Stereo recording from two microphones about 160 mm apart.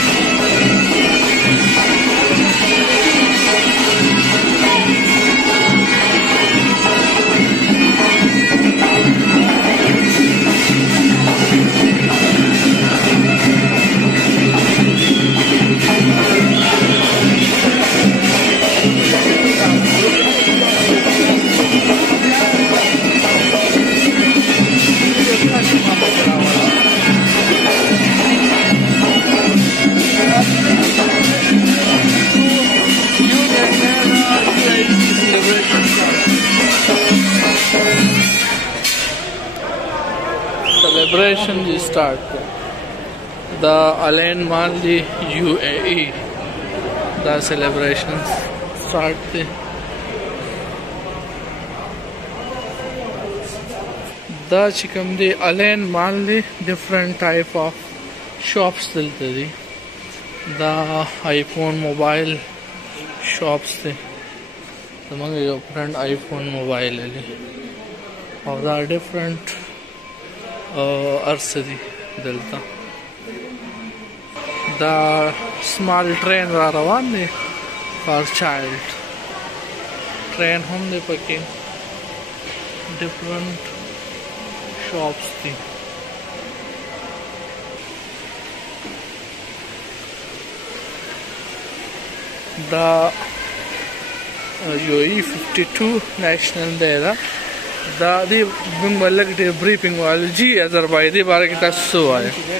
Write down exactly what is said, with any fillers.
Celebration start. The Al-Ain Mall U A E. The celebrations start. The chikam the Al-Ain Mall different type of shops diltadi. The iPhone mobile shops the. Among your friend iPhone mobile or the different uh, arsadi delta. The small train rawan for child. Train home de pake different shops the. The Uh, U A E fifty-two national day da the the bimbalak de briefing wal ji Azerbaijan bare ki tasso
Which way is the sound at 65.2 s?
Centre (ahead or behind).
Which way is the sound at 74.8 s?
10° left (ahead or behind).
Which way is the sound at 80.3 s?
10° left (ahead or behind).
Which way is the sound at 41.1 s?
Centre (ahead or behind).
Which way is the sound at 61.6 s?
Centre (ahead or behind).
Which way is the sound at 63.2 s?
15° right (ahead or behind).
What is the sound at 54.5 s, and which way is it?
Speech, centre (ahead or behind).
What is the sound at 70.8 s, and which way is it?
A man's voice, 10° left (ahead or behind).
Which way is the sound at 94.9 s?
20° right (ahead or behind).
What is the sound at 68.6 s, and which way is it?
Speech, 15° right (ahead or behind).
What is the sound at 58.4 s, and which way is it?
Speech, 30° right (ahead or behind).